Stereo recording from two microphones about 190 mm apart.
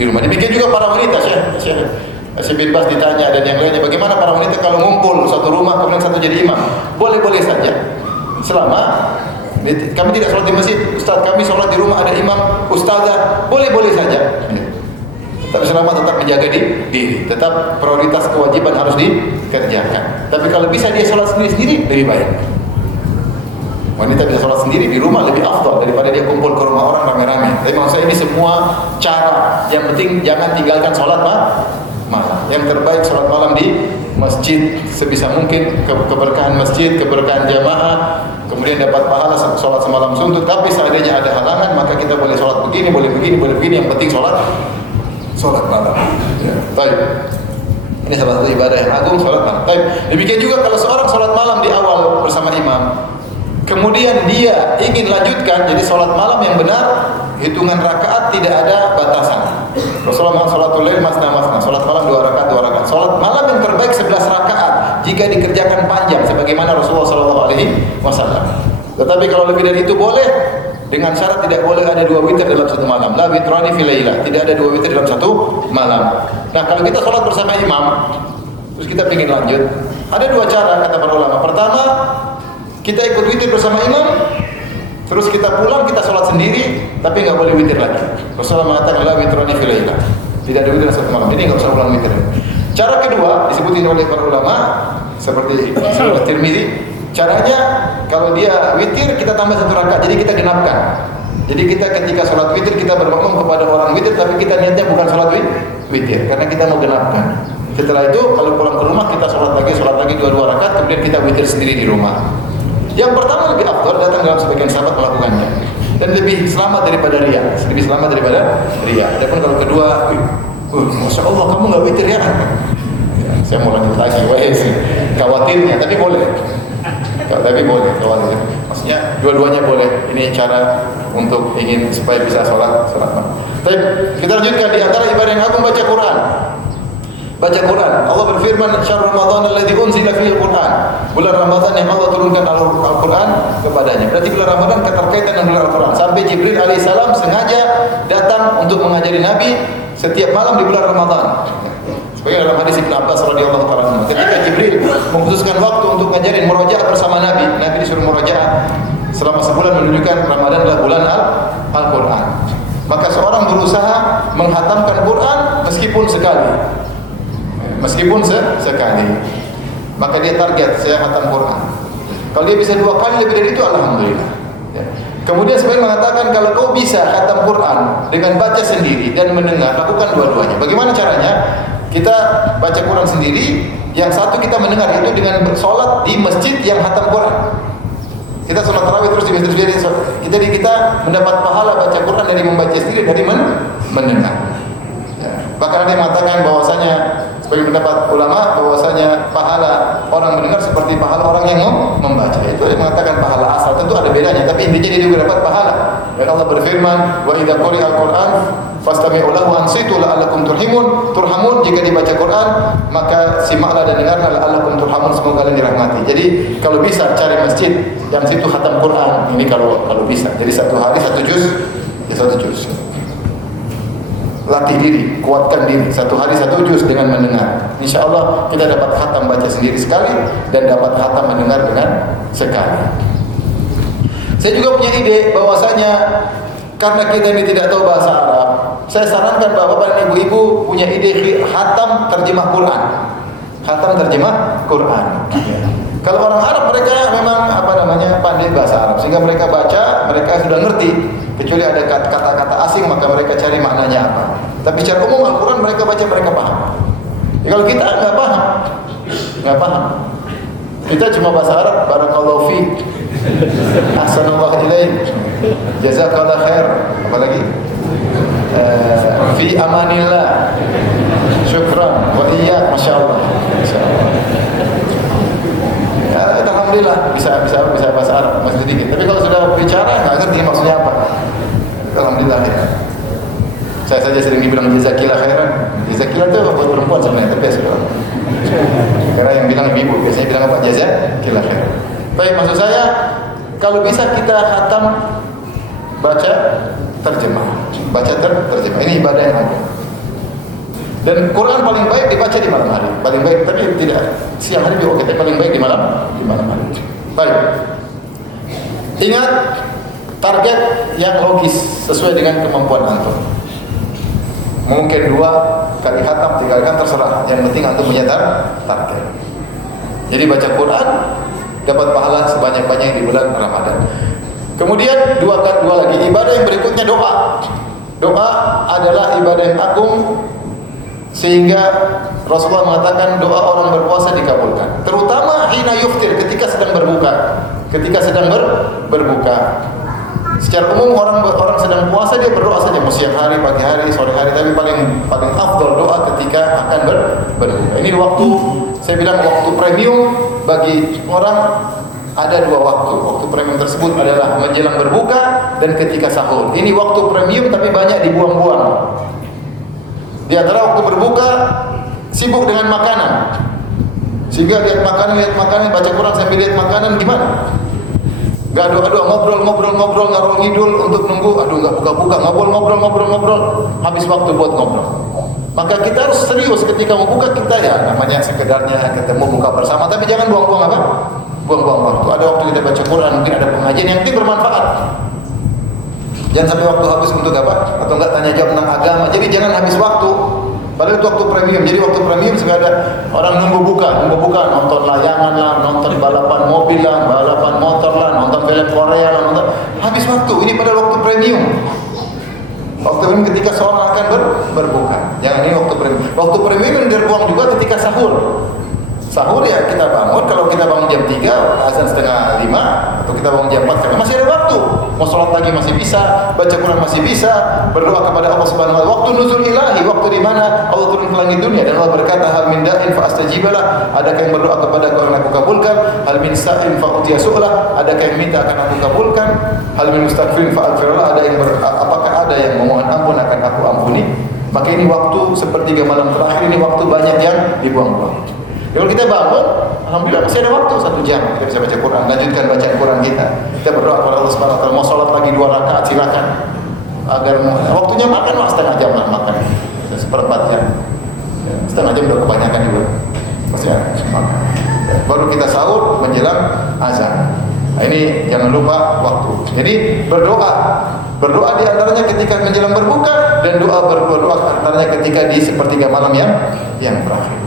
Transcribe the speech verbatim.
di rumah. Demikian juga para wanita, Syekh, Syekh, Syekh bin Baz ditanya dan yang lainnya, bagaimana para wanita kalau ngumpul satu rumah kemudian satu jadi imam? Boleh-boleh saja. Selama kami tidak sholat di masjid, Ustaz, kami sholat di rumah ada imam, ustazah, boleh-boleh saja. Tapi selama tetap menjaga diri, tetap prioritas kewajiban harus dikerjakan. Tapi kalau bisa dia sholat sendiri-sendiri, lebih baik. Wanita bisa sholat sendiri di rumah lebih afdal daripada dia kumpul ke rumah orang rame-rame. Tapi maksud saya ini semua cara. Yang penting jangan tinggalkan sholat malam. Yang terbaik sholat malam di masjid sebisa mungkin, ke keberkahan masjid, keberkahan jamaah, kemudian dapat pahala sholat semalam suntuk. Tapi seandainya ada halangan, maka kita boleh sholat begini, boleh begini, boleh begini. Yang penting sholat sholat malam. Ya, baik. Ini salah satu ibadah yang agung, sholat malam. Baik. Demikian juga kalau seorang sholat malam di awal bersama imam, kemudian dia ingin lanjutkan, jadi sholat malam yang benar, hitungan rakaat tidak ada batasan. Rasulullah sholatul lail masna masna, sholat malam dua rakaat dua rakaat. Sholat malam yang terbaik sebelas rakaat jika dikerjakan panjang, sebagaimana Rasulullah Shallallahu Alaihi Wasallam. Tetapi kalau lebih dari itu boleh, dengan syarat tidak boleh ada dua witir dalam satu malam. La witrani fi lailah, tidak ada dua witir dalam satu malam. Nah, kalau kita sholat bersama imam, terus kita ingin lanjut, ada dua cara kata para ulama. Pertama, kita ikut witir bersama imam, terus kita pulang, kita sholat sendiri, tapi nggak boleh witir lagi. Rasulullah mengatakan la witrani fi lailah, tidak ada witir dalam satu malam. Ini nggak usah ulang witir. Cara kedua disebutin oleh para ulama seperti Sunan Tirmizi. Caranya kalau dia witir kita tambah satu rakaat, jadi kita genapkan. Jadi kita ketika sholat witir kita bermakmum kepada orang witir, tapi kita niatnya bukan sholat witir, karena kita mau genapkan. Setelah itu kalau pulang ke rumah kita sholat lagi, sholat lagi dua dua rakaat, kemudian kita witir sendiri di rumah. Yang pertama lebih afdal, datang dalam sebagian sahabat melakukannya dan lebih selamat daripada riya, lebih selamat daripada riya. Adapun kalau kedua, uh, masya Allah kamu nggak witir ya? Ya, saya mau lanjut lagi, wes khawatirnya, tapi boleh. Tapi boleh, khawatir. Maksudnya dua-duanya boleh. Ini cara untuk ingin supaya bisa sholat sholat malam. Tapi kita lanjutkan di antara ibadah yang agung baca Quran. Baca Quran. Allah berfirman, "Syahrul Ramadan alladzi unzila fihi al-Qur'an." Bulan Ramadan yang Allah turunkan Al-Qur'an kepadanya. Berarti bulan Ramadan keterkaitan dengan bulan Al-Qur'an. Sampai Jibril alaihissalam sengaja datang untuk mengajari Nabi setiap malam di bulan Ramadan. Sebagai dalam hadis Ibnu Abbas radhiyallahu ta'ala, ketika Jibril mengkhususkan waktu untuk ngajarin murojaah bersama Nabi, Nabi disuruh murojaah selama sebulan, menunjukkan Ramadan adalah bulan Al-Qur'an. Maka seorang berusaha menghatamkan Quran meskipun sekali. Meskipun sekali. Maka dia target, saya khatam Quran. Kalau dia bisa dua kali lebih dari itu, alhamdulillah. Ya. Kemudian sebenarnya mengatakan kalau kau bisa khatam Quran dengan baca sendiri dan mendengar, lakukan dua-duanya. Bagaimana caranya? Kita baca Quran sendiri, yang satu kita mendengar, itu dengan sholat di masjid yang khatam Quran. Kita sholat tarawih terus di masjid sendiri. Kita kita mendapat pahala baca Quran dari membaca sendiri, dari men mendengar. Ya. Bahkan ada yang mengatakan bahwasanya sebagai pendapat ulama bahwasanya pahala orang mendengar seperti pahala orang yang membaca. Itu yang mengatakan pahala asal. Tentu ada bedanya, tapi intinya dia juga dapat pahala. Dan Allah berfirman, "Wa idza quri'al Qur'an fastami'u lahu wa ansitu la'allakum turhamun." Turhamun, jika dibaca Quran maka simaklah dan dengarlah la'allakum turhamun, semoga kalian dirahmati. Jadi kalau bisa cari masjid yang situ khatam Quran. Ini kalau kalau bisa. Jadi satu hari satu juz, ya satu juz. Latih diri, kuatkan diri. Satu hari satu juz dengan mendengar. Insya Allah kita dapat khatam baca sendiri sekali dan dapat khatam mendengar dengan sekali. Saya juga punya ide bahwasanya Karena kita ini tidak tahu bahasa Arab, saya sarankan bapak-bapak dan ibu-ibu punya ide khatam terjemah Quran. Khatam terjemah Quran. Ya. Kalau orang Arab mereka memang apa namanya pandai bahasa Arab, sehingga mereka baca, mereka sudah ngerti. Kecuali ada kata-kata asing maka mereka cari maknanya apa. Tapi secara umum Al-Quran mereka baca, mereka paham. Ya, kalau kita nggak paham, nggak paham. Kita cuma bahasa Arab, barakallahu fiik, ahsanallahu ilaik, jazakallahu khair, apa lagi? Uh, fi amanillah, syukran, wa iyyak, masya Allah. Ya, alhamdulillah bisa bisa bisa bahasa Arab masih sedikit. Tapi kalau sudah bicara nggak ngerti maksudnya apa. Alhamdulillah ya. Saya saja sering dibilang jazakillah khairan. Jazakillah itu buat perempuan sebenarnya, tapi ya sudah. Karena yang bilang ibu biasanya bilang apa? Jazakillah khairan. Baik, maksud saya kalau bisa kita khatam baca terjemah, baca ter terjemah. Ini ibadah yang ada. Dan Quran paling baik dibaca di malam hari. Paling baik, tapi tidak siang hari juga kita paling baik di malam di malam hari. Baik. Ingat target yang logis sesuai dengan kemampuan antum. Mungkin dua kali khatam, tiga kali khatam terserah. Yang penting antum punya target. Jadi baca Quran dapat pahala sebanyak-banyaknya di bulan Ramadan. Kemudian dua kali dua lagi ibadah yang berikutnya doa. Doa adalah ibadah yang agung sehingga Rasulullah mengatakan doa orang berpuasa dikabulkan. Terutama hina yuftir, ketika sedang berbuka. Ketika sedang ber, berbuka. Secara umum orang orang sedang puasa dia berdoa saja, mau siang hari, pagi hari, sore hari, tapi paling paling afdal doa ketika akan ber, berbuka. Ini waktu, saya bilang waktu premium bagi orang. Ada dua waktu. Waktu premium tersebut adalah menjelang berbuka dan ketika sahur. Ini waktu premium tapi banyak dibuang-buang. Di antara waktu berbuka sibuk dengan makanan. Sehingga lihat makanan, lihat makanan, baca Quran sambil lihat makanan gimana? Gak aduh-aduh ngobrol-ngobrol-ngobrol ngarol ngidul untuk nunggu, aduh gak buka-buka, ngobrol-ngobrol-ngobrol-ngobrol, habis waktu buat ngobrol. Maka kita harus serius ketika mau buka, kita ya namanya sekedarnya ketemu buka bersama, tapi jangan buang-buang apa? Buang-buang waktu. Ada waktu kita baca Quran, mungkin ada pengajian yang mungkin bermanfaat. Jangan sampai waktu habis untuk apa? Atau enggak tanya jawab tentang agama. Jadi jangan habis waktu. Padahal itu waktu premium. Jadi waktu premium sudah ada orang nunggu buka, nunggu buka, nonton layangan lah, nonton balapan mobil lah, balapan motor lah, nonton film Korea lah, nonton. Habis waktu. Ini pada waktu premium. Waktu premium ketika seorang akan ber, berbuka. Jangan ini waktu premium. Waktu premium yang terbuang juga ketika sahur. Sahur ya kita bangun, kalau kita bangun jam tiga, azan setengah lima, atau kita bangun jam empat, masih ada waktu. Mau sholat pagi masih bisa, baca Quran masih bisa, berdoa kepada Allah Subhanahu wa taala. Waktu nuzul ilahi, waktu di mana Allah turun ke langit dunia dan Allah berkata, hal min da'in fa astajibalah, adakah yang berdoa kepada aku akan aku kabulkan, hal min sa'in fa utiya su'lah, adakah yang minta akan aku kabulkan, hal min mustaghfirin fa aghfirlah, ada yang ber, apakah ada yang memohon ampun akan aku ampuni. Maka ini waktu sepertiga malam terakhir, ini waktu banyak yang dibuang-buang. Kalau kita bangun, alhamdulillah masih ada waktu satu jam kita bisa baca Quran, lanjutkan bacaan Quran kita. Kita berdoa kepada Allah Subhanahu wa taala, mau sholat lagi dua rakaat silakan. Agar waktunya makan lah setengah jam lah makan, seperempat jam, setengah jam udah kebanyakan juga. Maksudnya makan. Baru kita sahur menjelang azan. Nah, ini jangan lupa waktu. Jadi berdoa, berdoa di antaranya ketika menjelang berbuka dan doa berdoa antaranya ketika di sepertiga malam yang yang terakhir.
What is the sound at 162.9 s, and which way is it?
A man's voice, 25° right (ahead or behind).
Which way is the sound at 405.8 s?
25° right (ahead or behind).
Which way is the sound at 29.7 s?
30° right (ahead or behind).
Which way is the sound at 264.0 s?
25° right (ahead or behind).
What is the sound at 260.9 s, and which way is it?
A man's voice, 25° right (ahead or behind).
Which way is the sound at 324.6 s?
25° right (ahead or behind).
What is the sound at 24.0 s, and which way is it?
A man's voice, 30° right (ahead or behind).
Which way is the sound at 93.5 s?
30° right (ahead or behind).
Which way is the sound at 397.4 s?
25° right (ahead or behind).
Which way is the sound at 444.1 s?
25° right (ahead or behind).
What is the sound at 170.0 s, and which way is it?
A man's voice, 25° right (ahead or behind).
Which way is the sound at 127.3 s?
30° right (ahead or behind).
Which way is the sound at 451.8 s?
25° right (ahead or behind).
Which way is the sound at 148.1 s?
30° right (ahead or behind).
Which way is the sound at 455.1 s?
25° right (ahead or behind).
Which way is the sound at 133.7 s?
30° right (ahead or behind).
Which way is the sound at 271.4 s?
25° right (ahead or behind).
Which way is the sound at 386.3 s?
25° right (ahead or behind).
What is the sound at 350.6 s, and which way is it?
A man's voice, 25° right (ahead or behind).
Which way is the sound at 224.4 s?
25° right (ahead or behind).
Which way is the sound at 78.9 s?
30° right (ahead or behind).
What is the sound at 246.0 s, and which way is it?
A man's voice, 25° right (ahead or behind).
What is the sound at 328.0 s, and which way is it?
A man's voice, 25° right (ahead or behind).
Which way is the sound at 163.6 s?
25° right (ahead or behind).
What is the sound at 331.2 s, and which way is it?
A man's voice, 25° right (ahead or behind).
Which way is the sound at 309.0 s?
25° right (ahead or behind).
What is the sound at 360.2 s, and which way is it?
A man's voice, 25° right (ahead or behind).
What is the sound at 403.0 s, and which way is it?
A man's voice, 25° right (ahead or behind).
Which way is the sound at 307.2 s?
25° right (ahead or behind).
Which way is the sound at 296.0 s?
25° right (ahead or behind).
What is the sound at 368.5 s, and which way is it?
A man's voice, 25° right (ahead or behind).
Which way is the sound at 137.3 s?
30° right (ahead or behind).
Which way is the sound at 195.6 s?
25° right (ahead or behind).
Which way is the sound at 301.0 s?
25° right (ahead or behind).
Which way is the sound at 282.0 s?
25° right (ahead or behind).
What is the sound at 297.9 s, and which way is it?
A man's voice, 25° right (ahead or behind).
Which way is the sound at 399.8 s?
25° right (ahead or behind).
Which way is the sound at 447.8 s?
25° right (ahead or behind).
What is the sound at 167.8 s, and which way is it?
A man's voice, 25° right (ahead or behind).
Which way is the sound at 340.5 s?
25° right (ahead or behind).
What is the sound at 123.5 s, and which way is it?
A man's voice, 30° right (ahead or behind).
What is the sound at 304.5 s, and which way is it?
A man's voice, 25° right (ahead or behind).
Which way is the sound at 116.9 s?
30° right (ahead or behind).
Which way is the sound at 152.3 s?
30° right (ahead or behind).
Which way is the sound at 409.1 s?
25° right (ahead or behind).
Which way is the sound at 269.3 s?
25° right (ahead or behind).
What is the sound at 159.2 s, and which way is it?
A man's voice, 30° right (ahead or behind).